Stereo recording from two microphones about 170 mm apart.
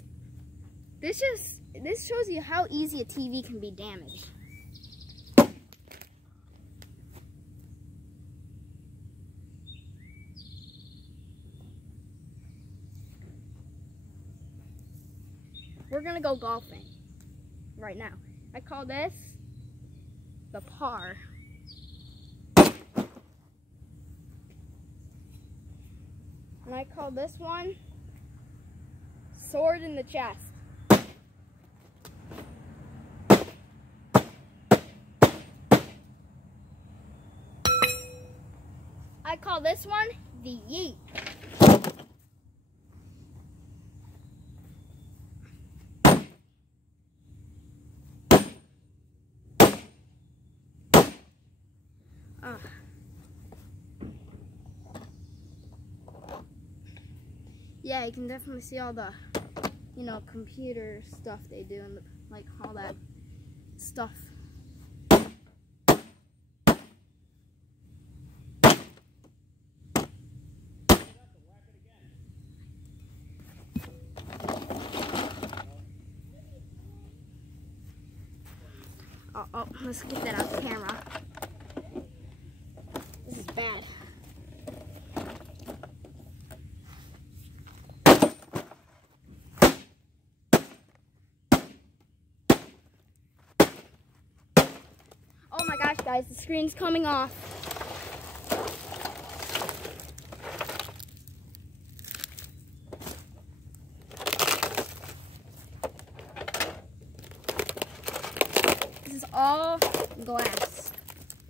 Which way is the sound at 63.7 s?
25° left (ahead or behind).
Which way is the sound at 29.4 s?
10° right (ahead or behind).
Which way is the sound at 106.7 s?
Centre (ahead or behind).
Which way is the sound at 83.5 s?
30° right (ahead or behind).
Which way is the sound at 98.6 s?
5° left (ahead or behind).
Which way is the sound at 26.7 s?
15° right (ahead or behind).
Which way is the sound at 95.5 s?
10° left (ahead or behind).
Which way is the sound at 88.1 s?
Centre (ahead or behind).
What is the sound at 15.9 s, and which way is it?
A woman's voice, 10° right (ahead or behind).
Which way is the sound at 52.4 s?
10° left (ahead or behind).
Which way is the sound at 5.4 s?
15° right (ahead or behind).